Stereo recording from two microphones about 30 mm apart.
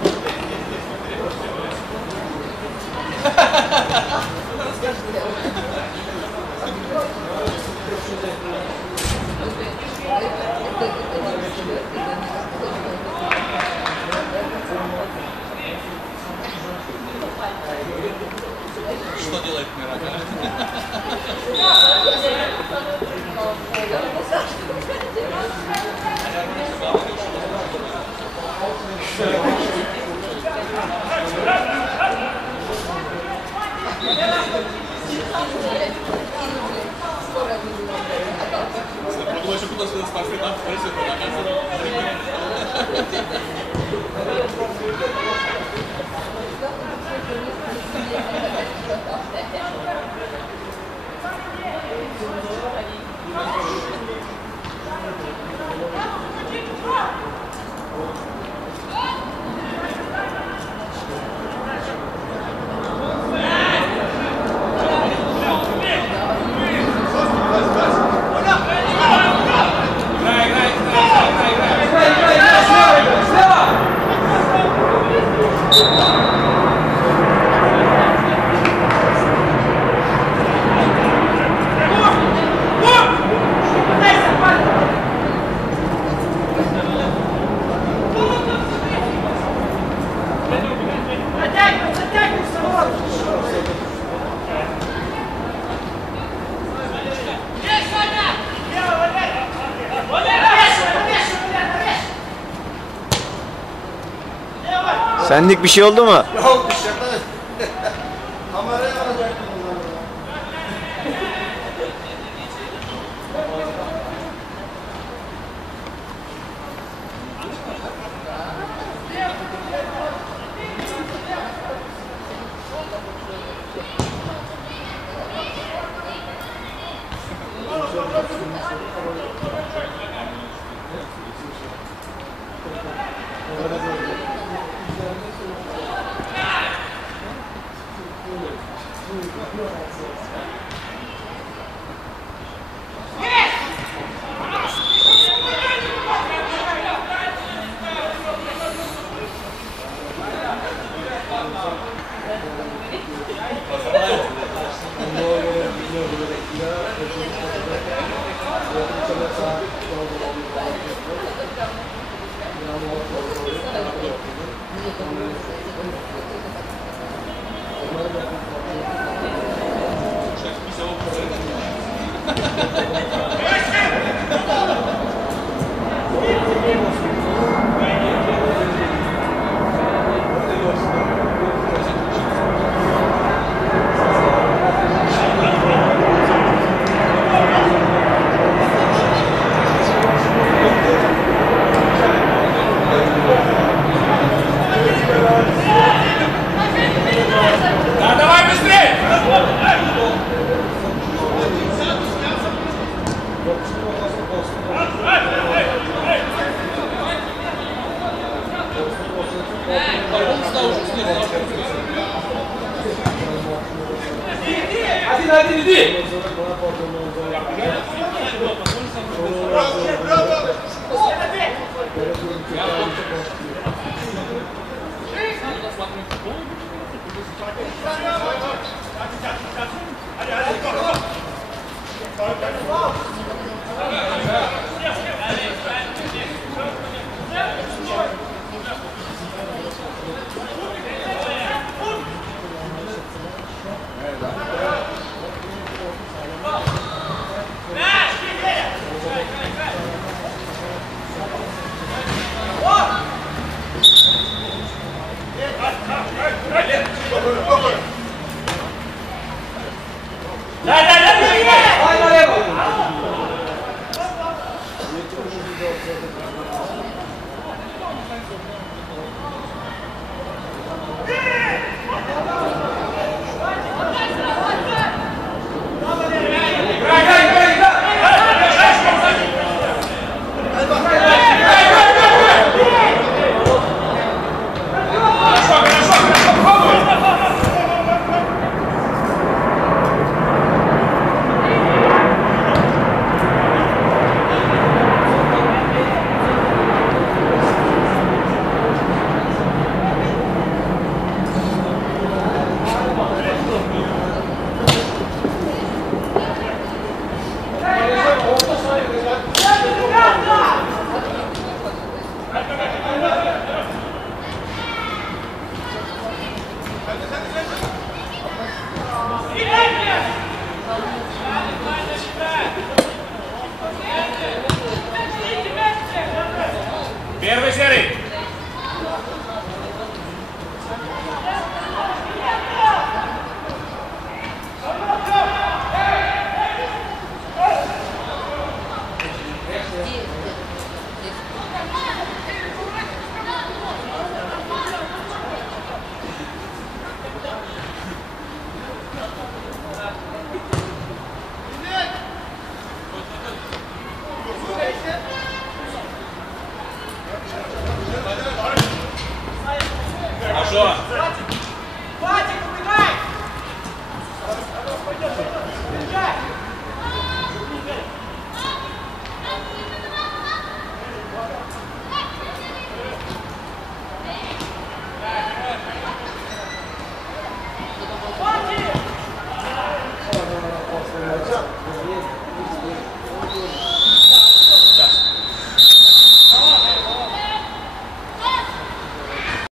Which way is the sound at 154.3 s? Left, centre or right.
Centre.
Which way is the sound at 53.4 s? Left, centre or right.
Centre.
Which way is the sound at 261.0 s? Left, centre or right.
Centre.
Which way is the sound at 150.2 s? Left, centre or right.
Centre.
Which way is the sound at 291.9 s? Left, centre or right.
Left.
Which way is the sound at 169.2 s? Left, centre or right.
Centre.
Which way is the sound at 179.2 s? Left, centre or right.
Centre.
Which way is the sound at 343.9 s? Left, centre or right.
Centre.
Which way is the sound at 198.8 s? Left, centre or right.
Centre.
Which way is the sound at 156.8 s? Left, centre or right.
Centre.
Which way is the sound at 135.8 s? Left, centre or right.
Centre.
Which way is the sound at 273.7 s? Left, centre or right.
Centre.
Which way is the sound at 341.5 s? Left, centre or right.
Centre.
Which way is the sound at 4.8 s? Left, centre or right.
Centre.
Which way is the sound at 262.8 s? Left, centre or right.
Centre.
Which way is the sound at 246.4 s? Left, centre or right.
Centre.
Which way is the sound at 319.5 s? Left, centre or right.
Left.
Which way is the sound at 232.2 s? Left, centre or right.
Centre.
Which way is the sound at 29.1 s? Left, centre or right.
Centre.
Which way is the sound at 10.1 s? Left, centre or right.
Centre.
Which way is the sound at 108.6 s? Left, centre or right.
Centre.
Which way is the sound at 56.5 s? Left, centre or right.
Left.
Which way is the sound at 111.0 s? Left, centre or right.
Centre.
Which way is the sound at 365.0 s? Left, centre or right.
Centre.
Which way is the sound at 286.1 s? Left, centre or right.
Centre.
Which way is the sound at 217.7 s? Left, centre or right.
Centre.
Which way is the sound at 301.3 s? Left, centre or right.
Centre.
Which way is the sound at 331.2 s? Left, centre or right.
Centre.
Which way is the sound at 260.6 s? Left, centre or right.
Right.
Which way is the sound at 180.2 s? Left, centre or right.
Centre.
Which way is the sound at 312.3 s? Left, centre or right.
Centre.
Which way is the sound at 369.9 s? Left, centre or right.
Centre.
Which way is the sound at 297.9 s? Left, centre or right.
Centre.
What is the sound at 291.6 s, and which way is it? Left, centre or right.
Bow-wow, centre.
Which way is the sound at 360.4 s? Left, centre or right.
Centre.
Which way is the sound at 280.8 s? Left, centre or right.
Centre.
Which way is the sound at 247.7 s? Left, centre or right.
Centre.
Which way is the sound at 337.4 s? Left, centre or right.
Centre.